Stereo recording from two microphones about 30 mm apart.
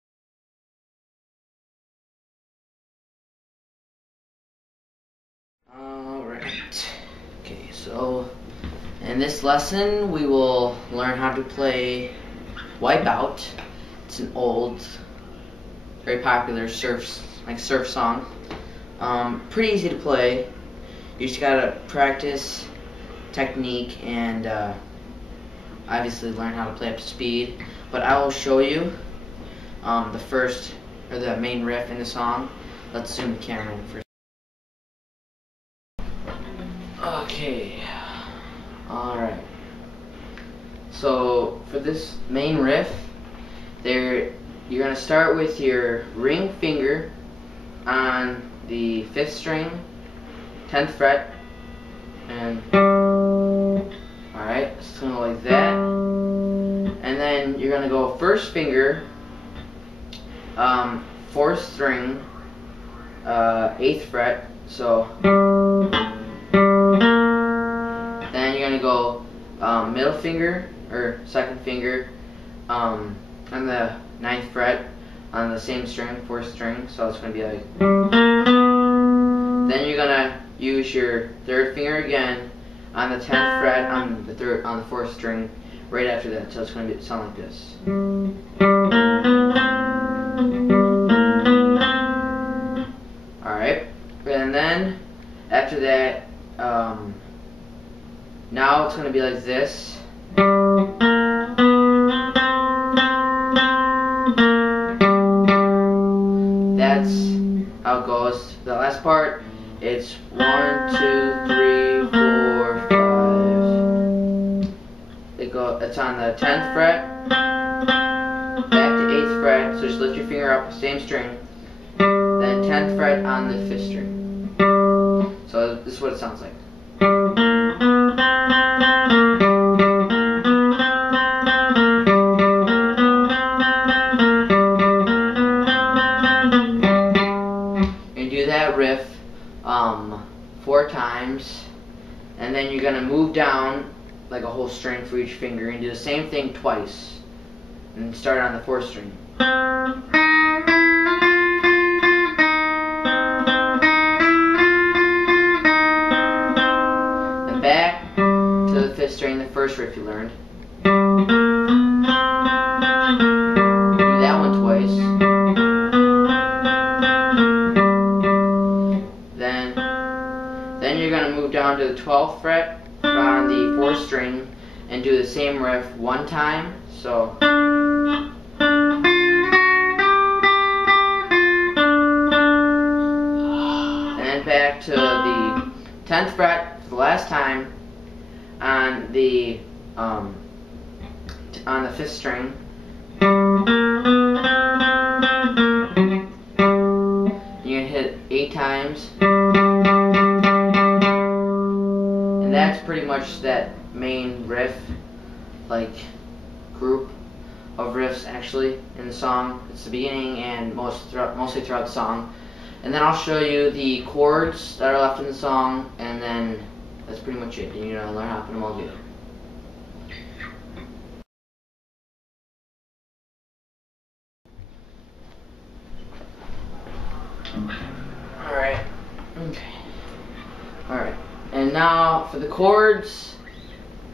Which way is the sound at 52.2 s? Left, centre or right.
Centre.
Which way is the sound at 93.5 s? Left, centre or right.
Centre.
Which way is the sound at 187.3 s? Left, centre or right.
Centre.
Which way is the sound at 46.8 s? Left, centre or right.
Centre.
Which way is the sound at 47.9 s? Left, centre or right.
Centre.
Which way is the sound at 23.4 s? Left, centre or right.
Centre.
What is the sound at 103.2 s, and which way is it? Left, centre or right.
Music, right.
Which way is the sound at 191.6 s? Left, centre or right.
Centre.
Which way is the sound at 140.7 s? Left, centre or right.
Centre.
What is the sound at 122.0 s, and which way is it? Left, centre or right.
Speech, centre.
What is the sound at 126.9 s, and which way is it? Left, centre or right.
Guitar, centre.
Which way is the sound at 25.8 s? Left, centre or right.
Centre.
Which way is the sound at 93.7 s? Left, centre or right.
Centre.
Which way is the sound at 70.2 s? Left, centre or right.
Centre.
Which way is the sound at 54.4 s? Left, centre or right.
Centre.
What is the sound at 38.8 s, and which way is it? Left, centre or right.
Speech, centre.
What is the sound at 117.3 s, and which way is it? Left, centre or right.
Music, centre.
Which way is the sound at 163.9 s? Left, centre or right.
Centre.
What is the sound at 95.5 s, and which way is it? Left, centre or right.
Speech, centre.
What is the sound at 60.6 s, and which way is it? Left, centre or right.
Speech, centre.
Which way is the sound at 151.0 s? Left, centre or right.
Centre.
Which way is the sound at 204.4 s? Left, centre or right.
Centre.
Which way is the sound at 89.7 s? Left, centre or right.
Right.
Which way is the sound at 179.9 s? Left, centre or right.
Centre.